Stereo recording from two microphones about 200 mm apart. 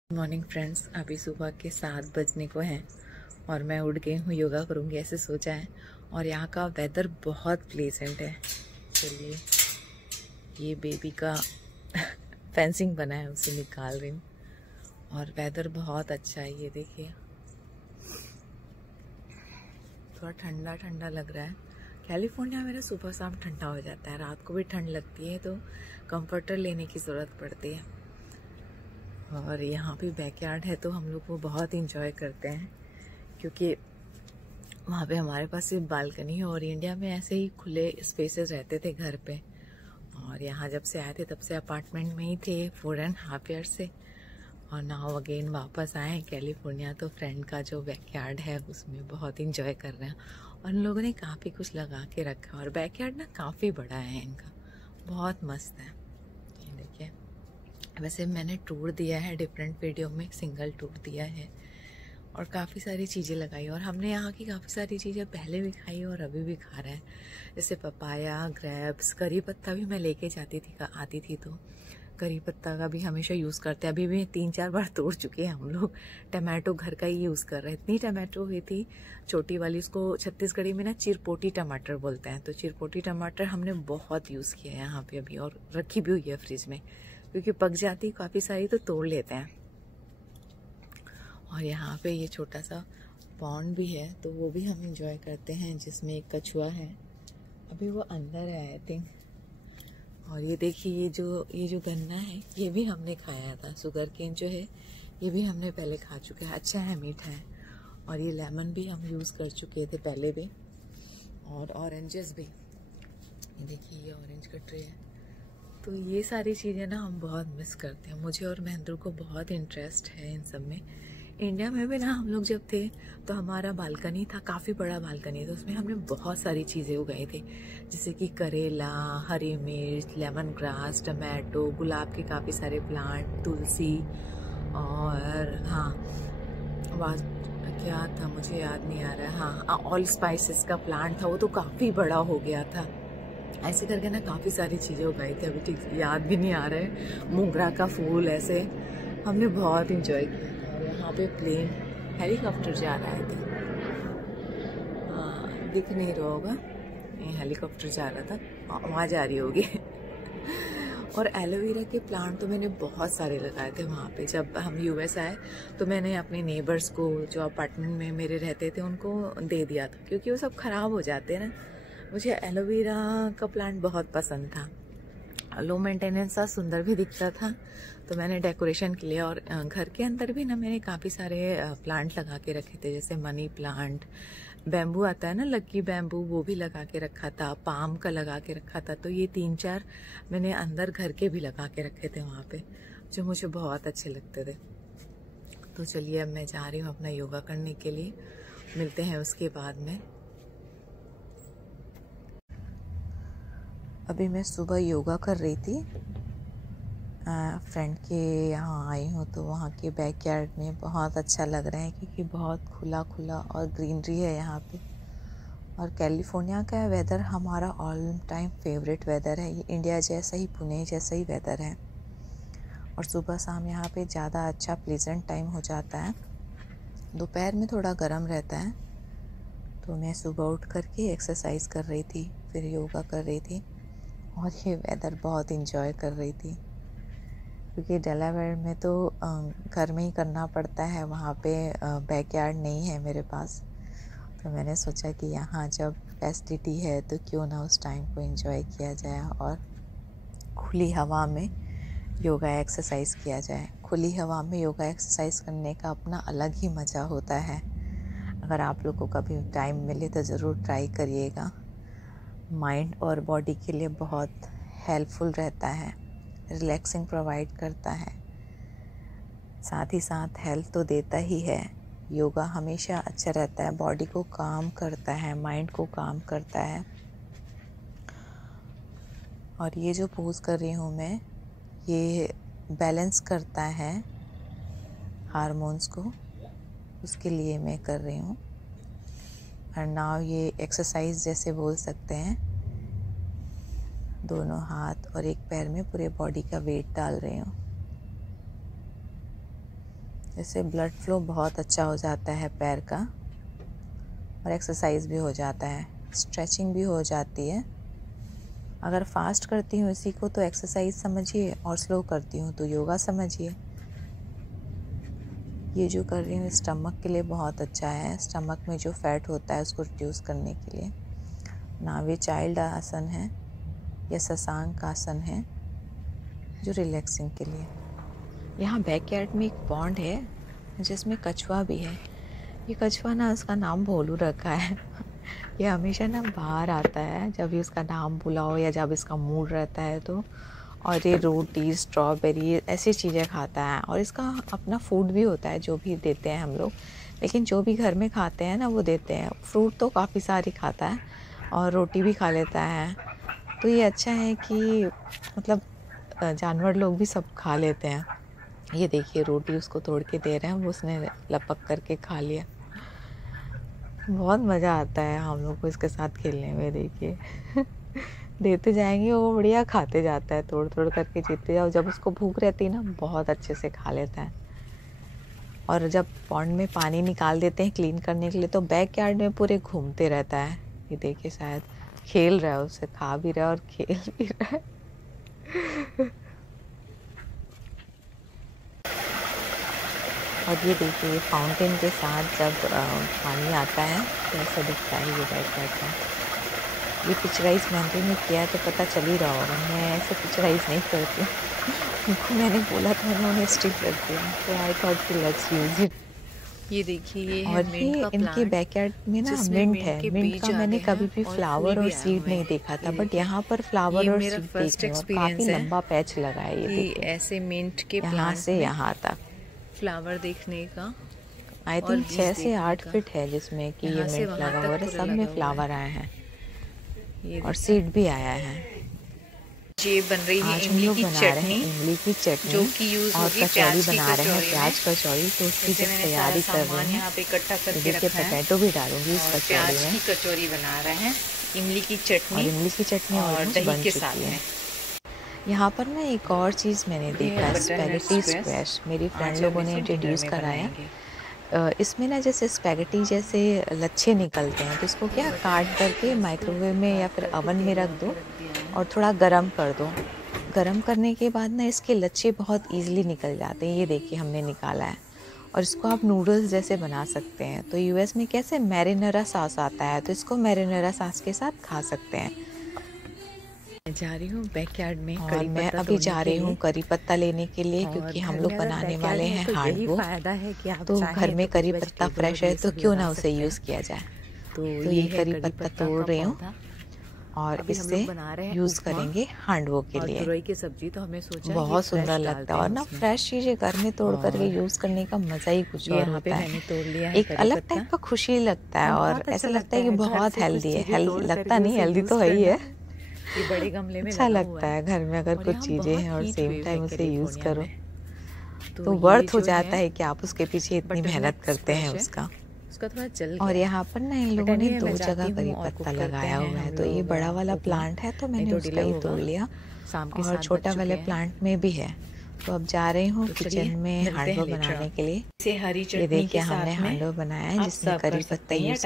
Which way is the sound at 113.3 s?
60° left (ahead or behind).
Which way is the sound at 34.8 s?
10° right (ahead or behind).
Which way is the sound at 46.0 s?
5° right (ahead or behind).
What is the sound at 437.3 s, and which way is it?
Speech, centre (ahead or behind).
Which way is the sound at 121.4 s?
10° right (ahead or behind).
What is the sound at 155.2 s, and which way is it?
Music, 25° right (ahead or behind).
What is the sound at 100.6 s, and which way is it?
A woman's voice, 5° right (ahead or behind).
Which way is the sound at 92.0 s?
Centre (ahead or behind).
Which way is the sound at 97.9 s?
25° left (ahead or behind).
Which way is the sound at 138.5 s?
10° right (ahead or behind).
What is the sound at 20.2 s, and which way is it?
Speech, 10° right (ahead or behind).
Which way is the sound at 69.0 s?
10° right (ahead or behind).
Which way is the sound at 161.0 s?
10° right (ahead or behind).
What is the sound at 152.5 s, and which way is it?
A woman's voice, 5° right (ahead or behind).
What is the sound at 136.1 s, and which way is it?
Vehicle, 10° right (ahead or behind).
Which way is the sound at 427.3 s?
Centre (ahead or behind).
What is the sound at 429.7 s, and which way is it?
A woman's voice, centre (ahead or behind).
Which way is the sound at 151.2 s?
15° left (ahead or behind).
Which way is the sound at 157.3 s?
10° right (ahead or behind).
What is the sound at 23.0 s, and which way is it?
A woman's voice, 10° right (ahead or behind).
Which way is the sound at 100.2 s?
15° left (ahead or behind).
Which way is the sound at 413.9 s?
Centre (ahead or behind).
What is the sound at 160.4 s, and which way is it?
Gasp, 15° right (ahead or behind).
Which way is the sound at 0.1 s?
5° right (ahead or behind).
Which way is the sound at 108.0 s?
15° left (ahead or behind).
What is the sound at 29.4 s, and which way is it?
A woman's voice, 10° right (ahead or behind).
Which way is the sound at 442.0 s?
5° left (ahead or behind).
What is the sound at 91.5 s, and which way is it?
Speech, 5° right (ahead or behind).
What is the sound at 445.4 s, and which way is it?
Speech, centre (ahead or behind).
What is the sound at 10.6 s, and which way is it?
A woman's voice, centre (ahead or behind).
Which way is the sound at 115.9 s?
10° right (ahead or behind).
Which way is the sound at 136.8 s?
10° right (ahead or behind).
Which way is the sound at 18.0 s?
10° right (ahead or behind).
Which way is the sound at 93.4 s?
20° left (ahead or behind).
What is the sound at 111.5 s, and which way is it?
Speech, 35° left (ahead or behind).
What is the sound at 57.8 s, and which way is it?
Speech, 5° left (ahead or behind).